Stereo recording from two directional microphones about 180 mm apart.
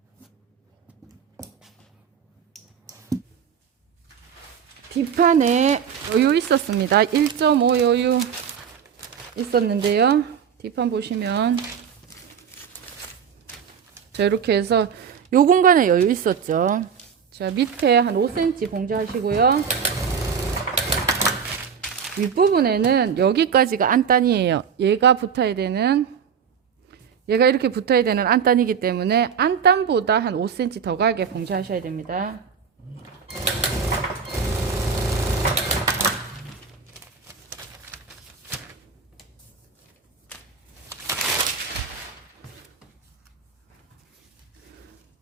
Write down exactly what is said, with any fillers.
뒷판에 여유 있었습니다. 일 점 오 여유 있었는데요. 뒷판 보시면 자, 이렇게 해서 요 공간에 여유 있었죠. 자, 밑에 한 오 센티미터 봉제하시고요. 윗부분에는 여기까지가 안단이에요. 얘가 붙어야 되는, 얘가 이렇게 붙어야 되는 안단이기 때문에 안단보다 한 오 센티미터 더 가게 봉제하셔야 됩니다.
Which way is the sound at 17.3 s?
65° right (ahead or behind).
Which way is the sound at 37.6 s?
15° right (ahead or behind).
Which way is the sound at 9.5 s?
60° right (ahead or behind).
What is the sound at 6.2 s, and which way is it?
Speech, 65° right (ahead or behind).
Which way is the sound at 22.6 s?
60° right (ahead or behind).